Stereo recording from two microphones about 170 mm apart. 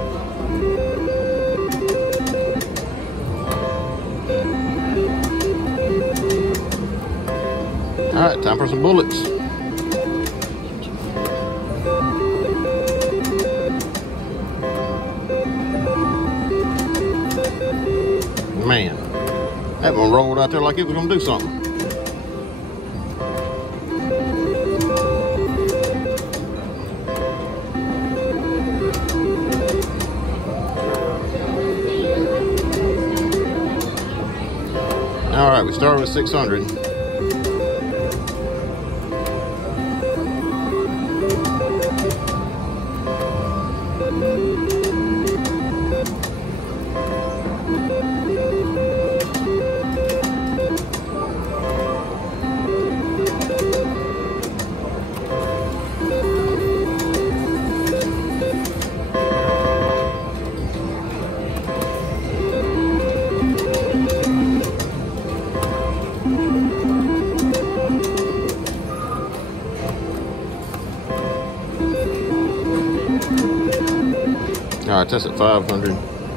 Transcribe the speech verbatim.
All right, time for some bullets. Man, that one rolled out there like it was gonna do something. All right, we started with six hundred. All right, that's at five hundred.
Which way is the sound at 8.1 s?
30° right (ahead or behind).